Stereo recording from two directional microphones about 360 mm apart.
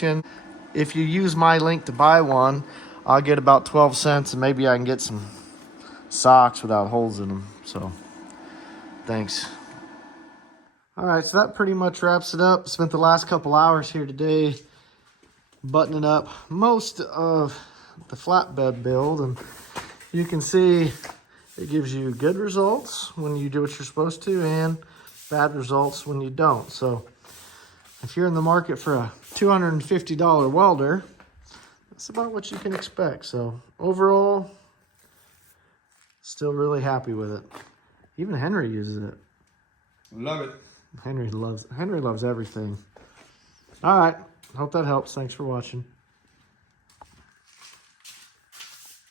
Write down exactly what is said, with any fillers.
If you use my link to buy one, I'll get about twelve cents, and maybe I can get some socks without holes in them. So, thanks. All right, so that pretty much wraps it up. Spent the last couple hours here today buttoning up most of the flatbed build, and you can see it gives you good results when you do what you're supposed to and bad results when you don't. So if you're in the market for a two hundred fifty dollar welder, that's about what you can expect. So overall, still really happy with it. Even Henry uses it. Love it. Henry loves Henry loves everything. All right. Hope that helps. Thanks for watching.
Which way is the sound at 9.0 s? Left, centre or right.
Centre.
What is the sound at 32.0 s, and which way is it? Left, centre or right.
Speech, centre.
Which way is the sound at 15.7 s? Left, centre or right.
Centre.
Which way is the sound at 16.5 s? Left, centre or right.
Centre.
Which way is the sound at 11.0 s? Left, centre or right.
Centre.